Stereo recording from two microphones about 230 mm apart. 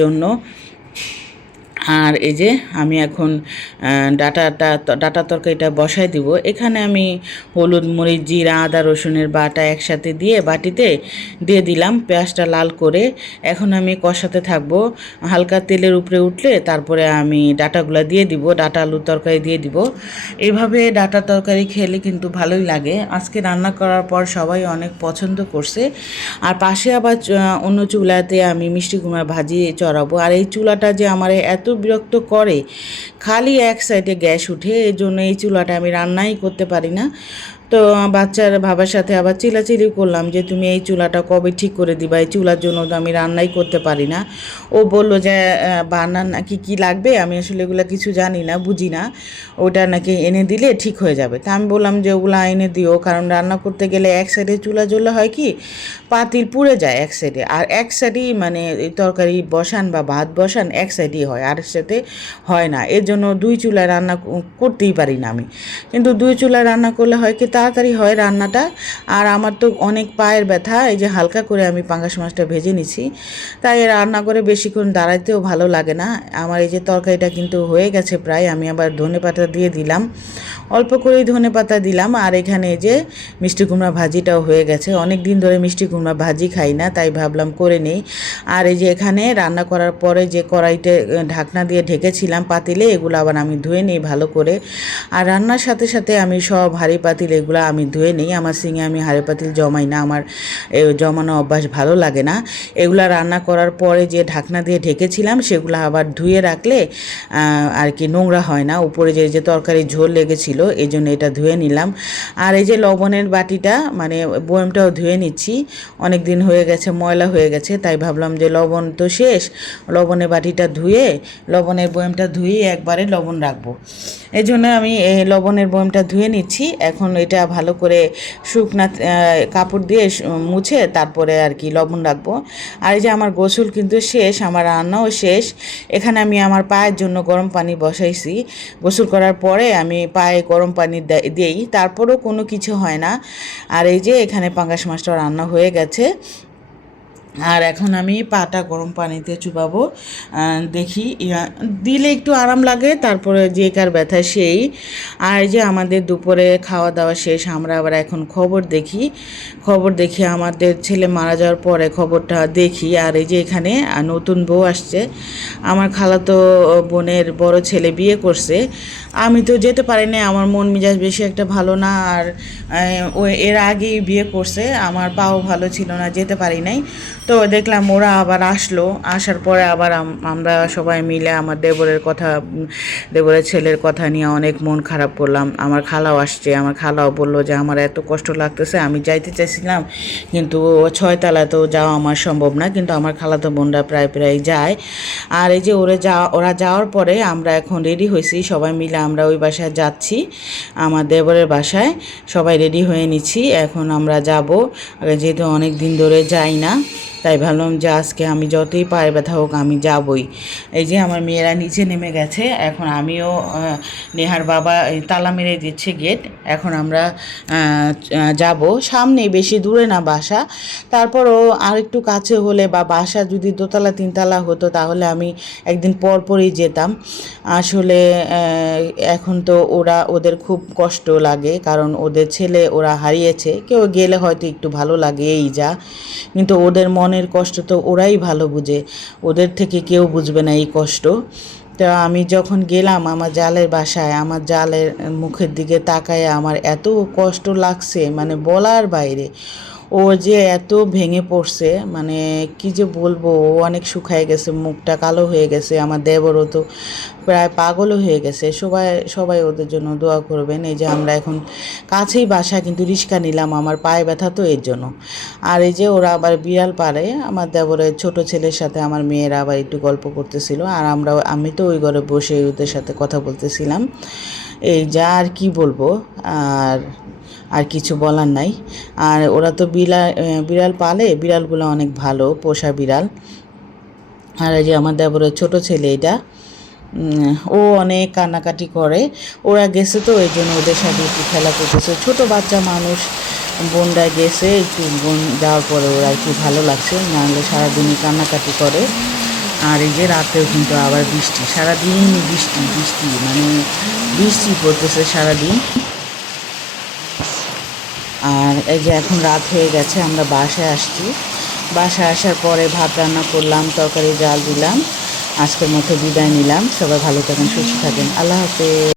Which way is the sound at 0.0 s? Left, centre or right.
Centre.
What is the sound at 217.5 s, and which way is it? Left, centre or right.
Speech, centre.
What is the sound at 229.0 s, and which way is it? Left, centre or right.
Speech, centre.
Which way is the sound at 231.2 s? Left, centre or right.
Centre.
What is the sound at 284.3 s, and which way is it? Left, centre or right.
Speech, centre.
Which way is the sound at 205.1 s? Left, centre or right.
Centre.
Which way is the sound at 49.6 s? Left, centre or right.
Centre.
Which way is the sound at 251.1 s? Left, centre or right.
Centre.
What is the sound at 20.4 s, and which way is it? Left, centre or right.
Speech, centre.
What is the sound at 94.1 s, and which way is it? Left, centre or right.
Speech, centre.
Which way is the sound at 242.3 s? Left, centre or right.
Centre.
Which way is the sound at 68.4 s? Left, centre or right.
Centre.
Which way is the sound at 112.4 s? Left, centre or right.
Centre.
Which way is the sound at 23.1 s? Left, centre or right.
Centre.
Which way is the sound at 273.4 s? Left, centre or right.
Centre.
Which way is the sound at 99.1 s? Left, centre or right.
Centre.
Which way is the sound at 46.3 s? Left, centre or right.
Centre.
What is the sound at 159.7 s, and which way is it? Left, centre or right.
Speech, centre.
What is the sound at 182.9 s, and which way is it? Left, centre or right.
Speech, centre.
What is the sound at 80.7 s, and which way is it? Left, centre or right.
Speech, centre.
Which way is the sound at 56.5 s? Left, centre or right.
Centre.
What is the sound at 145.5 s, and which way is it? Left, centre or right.
Speech, centre.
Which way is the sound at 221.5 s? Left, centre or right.
Centre.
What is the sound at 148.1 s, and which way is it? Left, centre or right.
Speech, centre.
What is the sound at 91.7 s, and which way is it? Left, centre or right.
Speech, centre.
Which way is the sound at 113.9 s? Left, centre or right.
Centre.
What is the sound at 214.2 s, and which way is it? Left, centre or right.
Speech, left.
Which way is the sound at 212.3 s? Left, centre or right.
Left.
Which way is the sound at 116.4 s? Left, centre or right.
Centre.